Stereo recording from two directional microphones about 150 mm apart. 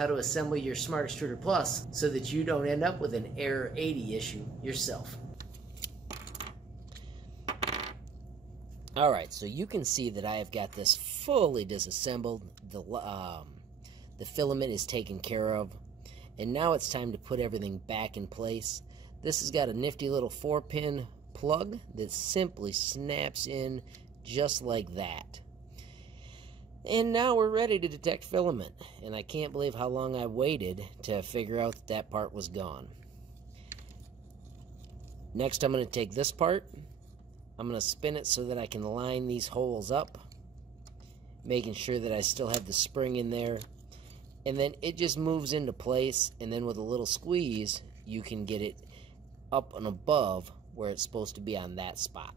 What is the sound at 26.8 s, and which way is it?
Speech, 30° right (ahead or behind).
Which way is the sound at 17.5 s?
30° right (ahead or behind).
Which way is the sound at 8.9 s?
35° right (ahead or behind).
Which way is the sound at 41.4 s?
35° right (ahead or behind).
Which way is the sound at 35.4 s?
35° right (ahead or behind).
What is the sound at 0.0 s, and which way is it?
Speech, 5° left (ahead or behind).